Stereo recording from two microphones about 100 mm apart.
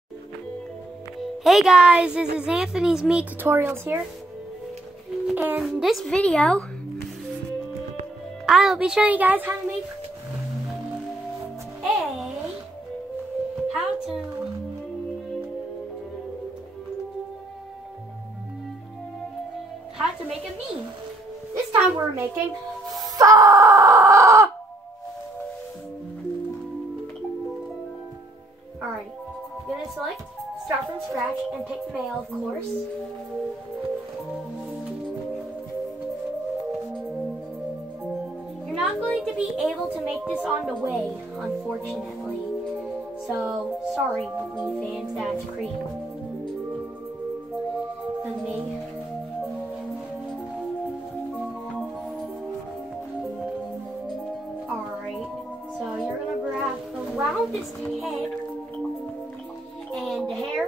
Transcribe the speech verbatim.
Hey guys, this is Anthony's Meat Tutorials here. And in this video, I'll be showing you guys how to make a, how to how to make a meme. This time we're making pho! Alright, you're gonna select start from scratch and pick male, of course. You're not going to be able to make this on the way, unfortunately. So, sorry, we fans, that's creep. And me. Alright, so you're gonna grab the roundest head and the hair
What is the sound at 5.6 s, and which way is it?
Speech, 5° right (ahead or behind).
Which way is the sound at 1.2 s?
Centre (ahead or behind).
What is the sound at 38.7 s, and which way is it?
A woman's voice, 10° right (ahead or behind).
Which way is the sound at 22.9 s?
35° right (ahead or behind).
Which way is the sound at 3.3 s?
25° right (ahead or behind).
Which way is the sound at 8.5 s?
5° right (ahead or behind).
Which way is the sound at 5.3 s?
15° right (ahead or behind).